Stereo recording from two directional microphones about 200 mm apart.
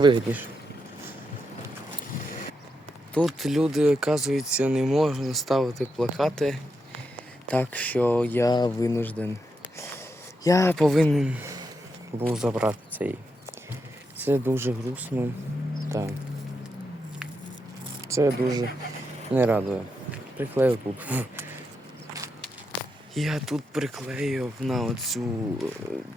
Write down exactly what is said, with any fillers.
вигідніше. Тут люди, оказується, не можна ставити плакати, так що я винужден. Я повинен був забрати цей. Це дуже грустно. Так. Це дуже не радує. Приклеїв тут. Я тут приклеїв на оцю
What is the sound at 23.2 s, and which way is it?
Speech, centre (ahead or behind).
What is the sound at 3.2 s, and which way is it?
Speech, centre (ahead or behind).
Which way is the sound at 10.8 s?
Centre (ahead or behind).